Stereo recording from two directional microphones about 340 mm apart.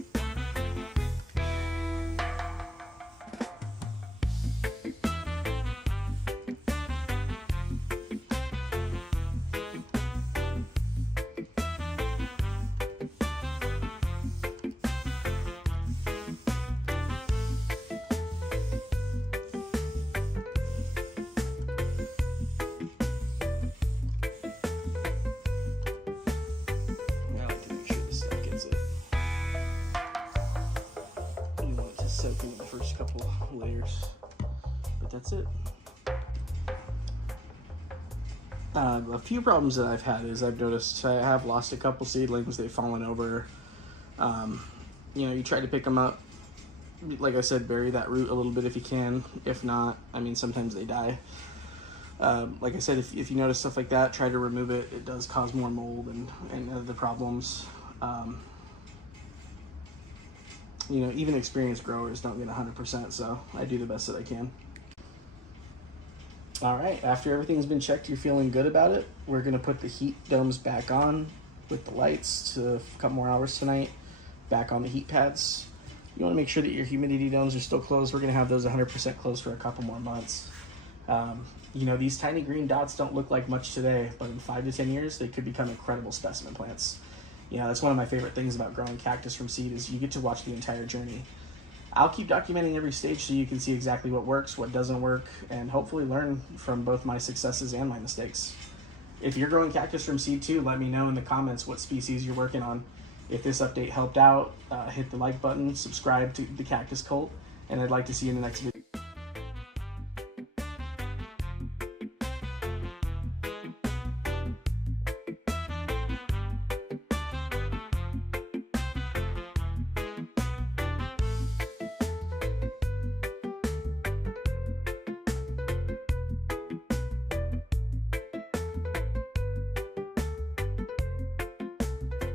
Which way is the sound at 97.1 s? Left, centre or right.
Centre.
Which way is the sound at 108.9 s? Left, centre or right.
Centre.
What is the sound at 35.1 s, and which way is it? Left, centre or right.
Speech, centre.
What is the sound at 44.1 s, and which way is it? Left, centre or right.
A man's voice, centre.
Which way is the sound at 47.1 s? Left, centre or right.
Centre.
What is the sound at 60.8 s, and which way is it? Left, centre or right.
Speech, centre.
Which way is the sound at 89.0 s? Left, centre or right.
Centre.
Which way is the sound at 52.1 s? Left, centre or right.
Centre.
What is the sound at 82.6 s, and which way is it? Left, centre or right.
Speech, right.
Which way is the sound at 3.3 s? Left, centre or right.
Centre.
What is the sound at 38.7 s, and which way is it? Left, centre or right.
Speech, centre.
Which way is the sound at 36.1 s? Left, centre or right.
Centre.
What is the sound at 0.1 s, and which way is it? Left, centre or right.
Music, centre.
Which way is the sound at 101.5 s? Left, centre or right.
Centre.